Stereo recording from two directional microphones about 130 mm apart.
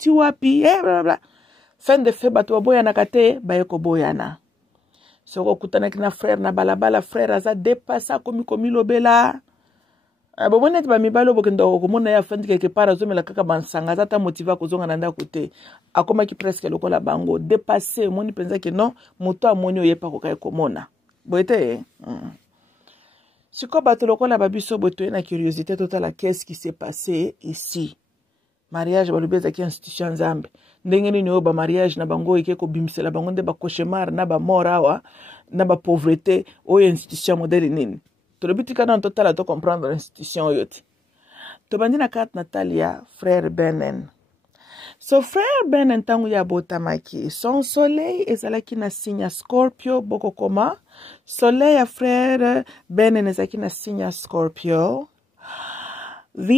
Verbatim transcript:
tiwapi eh bla bla. Fin de fait bato boyana kate bayeko boyana. Soko kutana kina frère na balabala frère aza dépassa komi komi lobela. Abo monet ba mibalo bokendo ko mona ya fendi quelque part azomela kaka bansanga tata motiva kozonga na ndako te. Akoma ki presque lokola bango dépasser moni penza ke non moto amoni oyepa ko kai komona. Boete mm. Siko bato lokola babiso boto na curiosité totale, qu'est-ce qui s'est passé ici? Mariage balubeza ki institution nzambe. Ndenge nini oba mariage na bango ike ko bimsela bango nde ba cauchemar na ba morawa na ba pauvreté o institution modèle nini. To le but kana total to comprendre l'institution yoti. To bandi na carte Natalia frère Benen. So frère Benen tangu ya botamaki son soleil ezalaki na signe Scorpio boko koma. Soleil ya frère Benen ezalaki na signe Scorpio.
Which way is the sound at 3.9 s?
30° right (ahead or behind).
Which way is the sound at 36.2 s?
5° right (ahead or behind).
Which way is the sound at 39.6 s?
45° right (ahead or behind).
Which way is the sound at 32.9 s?
60° right (ahead or behind).